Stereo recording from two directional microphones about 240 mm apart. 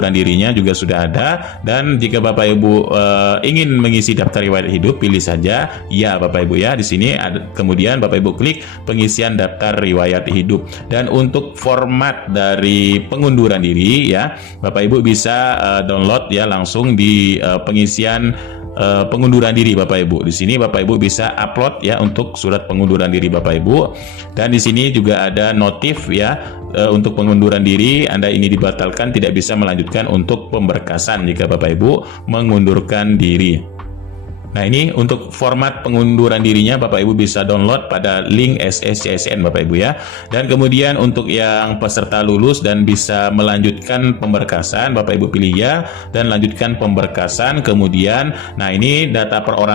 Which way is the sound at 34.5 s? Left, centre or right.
Left.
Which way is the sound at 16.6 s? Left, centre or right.
Left.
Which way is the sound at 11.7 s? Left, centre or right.
Left.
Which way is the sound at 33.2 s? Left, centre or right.
Left.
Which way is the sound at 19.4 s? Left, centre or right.
Left.